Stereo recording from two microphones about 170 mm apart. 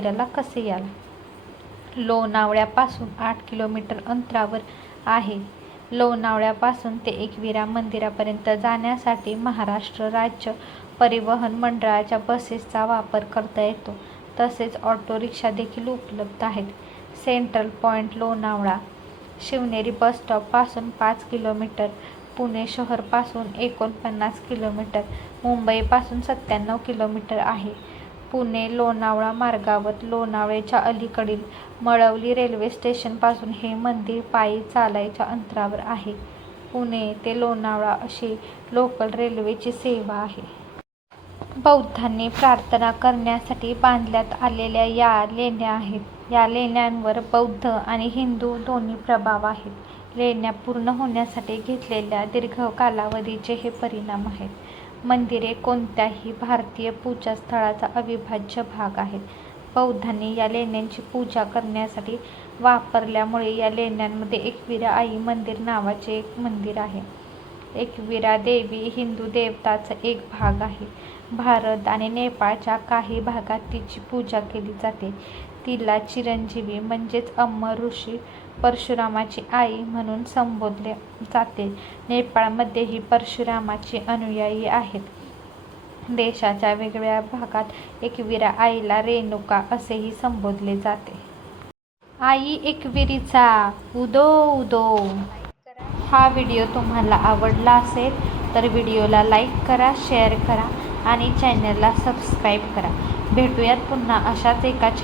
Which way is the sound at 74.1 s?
35° right (ahead or behind).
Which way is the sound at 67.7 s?
10° right (ahead or behind).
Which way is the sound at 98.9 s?
5° right (ahead or behind).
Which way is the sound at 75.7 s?
10° right (ahead or behind).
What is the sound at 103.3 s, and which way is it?
A woman's voice, 5° right (ahead or behind).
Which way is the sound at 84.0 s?
15° right (ahead or behind).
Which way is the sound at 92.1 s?
5° right (ahead or behind).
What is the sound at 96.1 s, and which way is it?
A woman's voice, 10° right (ahead or behind).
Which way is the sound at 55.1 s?
10° right (ahead or behind).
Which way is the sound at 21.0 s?
10° right (ahead or behind).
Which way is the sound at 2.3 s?
5° right (ahead or behind).